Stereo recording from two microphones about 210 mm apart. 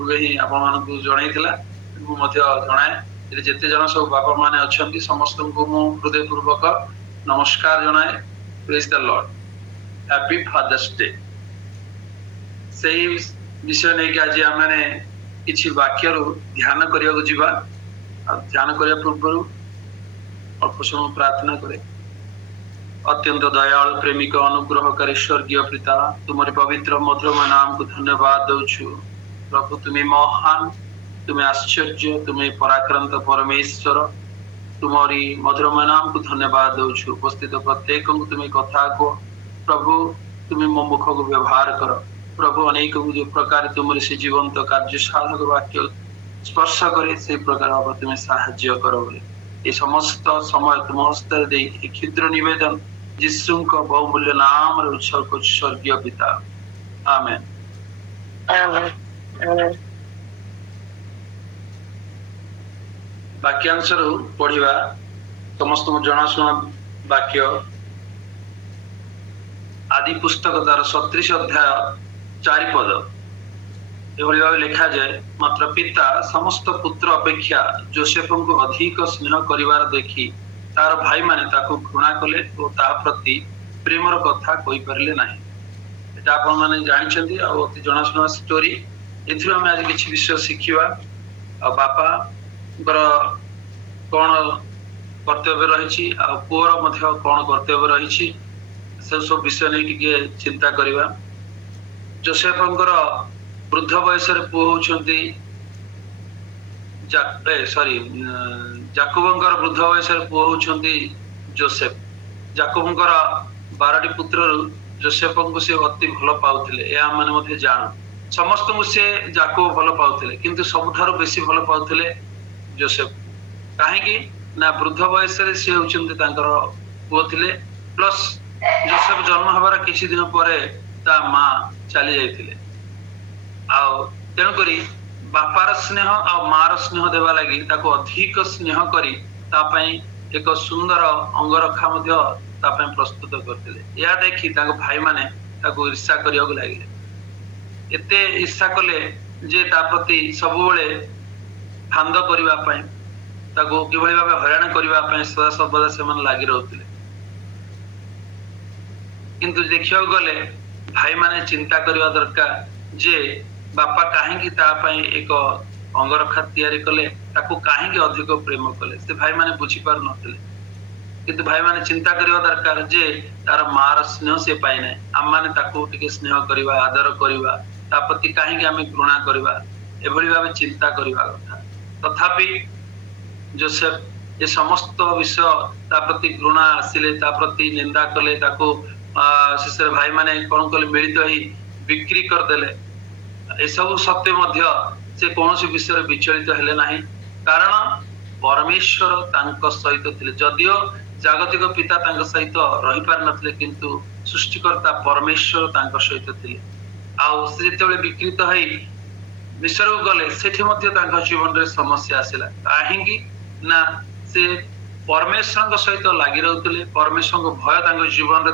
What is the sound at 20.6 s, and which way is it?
A man's voice, 40° right (ahead or behind).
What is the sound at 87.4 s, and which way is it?
A man's voice, 40° right (ahead or behind).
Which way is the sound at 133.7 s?
40° right (ahead or behind).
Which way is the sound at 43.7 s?
40° right (ahead or behind).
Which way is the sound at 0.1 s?
40° right (ahead or behind).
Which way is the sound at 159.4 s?
40° right (ahead or behind).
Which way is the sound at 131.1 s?
40° right (ahead or behind).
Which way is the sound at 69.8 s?
40° right (ahead or behind).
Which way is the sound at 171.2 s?
40° right (ahead or behind).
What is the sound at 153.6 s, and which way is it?
A man's voice, 40° right (ahead or behind).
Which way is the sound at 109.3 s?
40° right (ahead or behind).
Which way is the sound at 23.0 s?
40° right (ahead or behind).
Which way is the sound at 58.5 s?
40° right (ahead or behind).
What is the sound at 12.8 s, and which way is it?
A man's voice, 40° right (ahead or behind).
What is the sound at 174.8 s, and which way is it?
Speech, 40° right (ahead or behind).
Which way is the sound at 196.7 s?
40° right (ahead or behind).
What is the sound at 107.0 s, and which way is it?
A man's voice, 40° right (ahead or behind).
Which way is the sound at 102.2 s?
40° right (ahead or behind).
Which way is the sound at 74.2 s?
40° right (ahead or behind).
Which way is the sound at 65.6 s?
40° right (ahead or behind).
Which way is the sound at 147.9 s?
40° right (ahead or behind).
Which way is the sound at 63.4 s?
40° right (ahead or behind).